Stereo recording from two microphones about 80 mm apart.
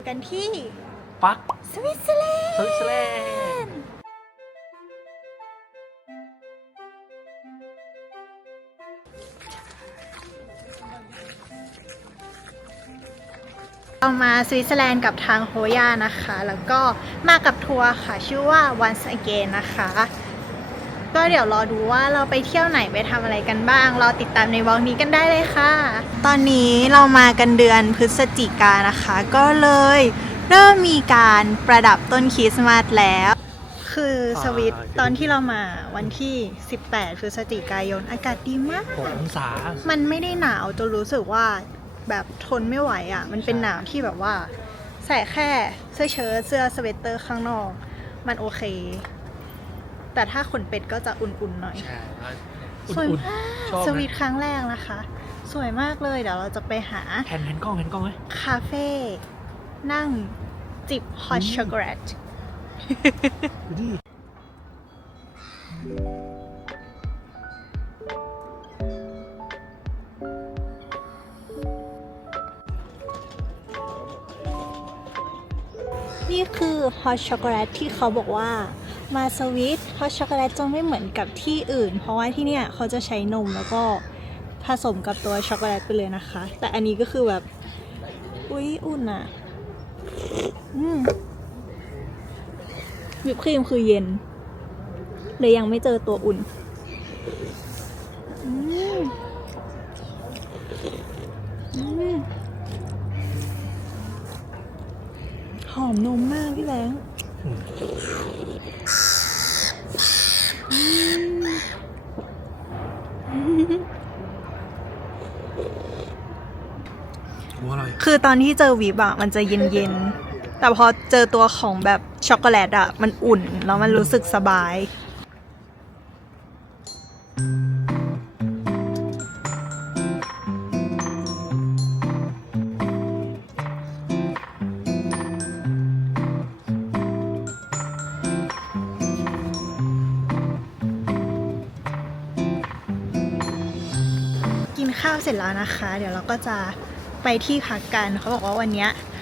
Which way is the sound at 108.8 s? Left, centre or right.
Left.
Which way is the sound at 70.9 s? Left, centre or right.
Centre.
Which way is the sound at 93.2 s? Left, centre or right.
Centre.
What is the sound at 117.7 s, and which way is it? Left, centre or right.
A woman's voice, centre.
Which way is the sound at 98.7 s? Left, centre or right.
Left.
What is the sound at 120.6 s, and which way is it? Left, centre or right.
Speech, centre.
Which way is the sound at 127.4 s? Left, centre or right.
Centre.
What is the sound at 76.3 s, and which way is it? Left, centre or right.
Speech, centre.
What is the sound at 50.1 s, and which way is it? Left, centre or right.
A woman's voice, centre.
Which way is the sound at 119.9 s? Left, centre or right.
Left.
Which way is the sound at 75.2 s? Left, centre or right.
Centre.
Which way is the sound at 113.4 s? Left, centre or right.
Centre.